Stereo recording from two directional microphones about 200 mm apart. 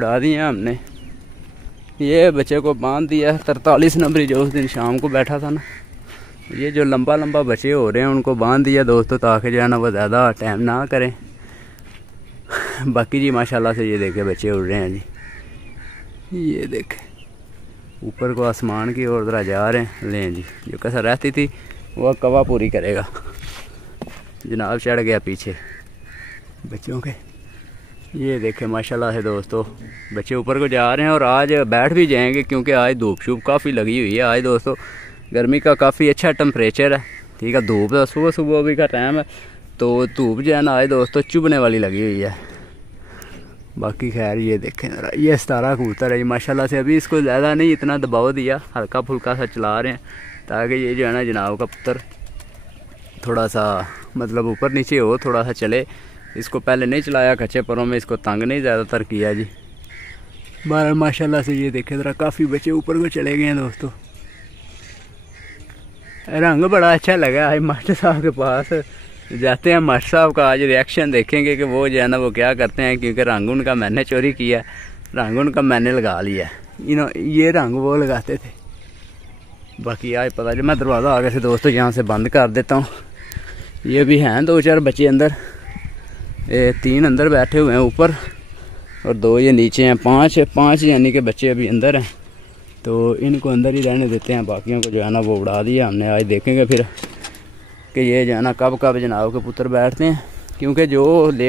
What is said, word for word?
उड़ा दिया हमने। ये बच्चे को बांध दिया तरतालीस नंबरी जो उस दिन शाम को बैठा था ना, ये जो लंबा लंबा बच्चे हो रहे हैं उनको बांध दिया दोस्तों, ताकि जो है ना वो ज़्यादा टाइम ना करें। बाकी जी माशाल्लाह से ये देखे बच्चे उड़ रहे हैं जी, ये देखे ऊपर को आसमान की ओर ज़रा जा रहे हैं। लें जी, जो कैसा रहती थी वह कवा पूरी करेगा। जनाब चढ़ गया पीछे बच्चों के, ये देखे माशाल्लाह से दोस्तों बच्चे ऊपर को जा रहे हैं और आज बैठ भी जाएंगे क्योंकि आज धूप शूप काफ़ी लगी हुई है। आज दोस्तों गर्मी का काफ़ी अच्छा टेम्परेचर है, ठीक है। धूप सुबह सुबह भी का टाइम है तो धूप जो है ना आज दोस्तों चुभने वाली लगी हुई है। बाकी खैर ये देखें ज़रा, ये सतारा कबूतर है ये माशाल्लाह से। अभी इसको ज़्यादा नहीं इतना दबाव दिया, हल्का फुल्का सा चला रहे हैं ताकि ये जो है ना जनाब का पुत्र थोड़ा सा मतलब ऊपर नीचे हो, थोड़ा सा चले। इसको पहले नहीं चलाया कच्चे परों में, इसको तंग नहीं ज़्यादातर किया जी। बारह माशाल्लाह से ये देखे ज़रा काफ़ी बच्चे ऊपर को चले गए हैं दोस्तों। रंग बड़ा अच्छा लगा है। मास्टर साहब के पास जाते हैं, मास्टर साहब का आज रिएक्शन देखेंगे कि वो जो है ना वो क्या करते हैं, क्योंकि रंग उनका मैंने चोरी किया, रंग उनका मैंने लगा लिया। इन्हों ये रंग वो लगाते थे। बाकी आज पता चला, मैं दरवाज़ा आगे से दोस्तों यहाँ से बंद कर देता हूँ। ये भी हैं दो चार बच्चे अंदर, ये तीन अंदर बैठे हुए हैं ऊपर और दो ये नीचे हैं। पाँच पाँच यानी कि बच्चे अभी अंदर हैं, तो इनको अंदर ही रहने देते हैं। बाकियों को जो है ना वो उड़ा दिया हमने। आज देखेंगे फिर कि ये जो है ना कब कब जनाब के पुत्र बैठते हैं, क्योंकि जो ले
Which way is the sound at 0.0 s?
5° left (ahead or behind).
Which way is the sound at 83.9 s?
30° left (ahead or behind).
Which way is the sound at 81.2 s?
15° left (ahead or behind).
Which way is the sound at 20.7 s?
10° left (ahead or behind).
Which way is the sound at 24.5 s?
15° left (ahead or behind).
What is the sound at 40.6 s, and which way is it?
Speech, 20° left (ahead or behind).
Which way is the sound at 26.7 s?
10° left (ahead or behind).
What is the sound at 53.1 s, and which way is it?
Speech, 10° left (ahead or behind).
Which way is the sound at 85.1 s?
15° left (ahead or behind).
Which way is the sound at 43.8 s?
10° left (ahead or behind).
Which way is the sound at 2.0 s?
Centre (ahead or behind).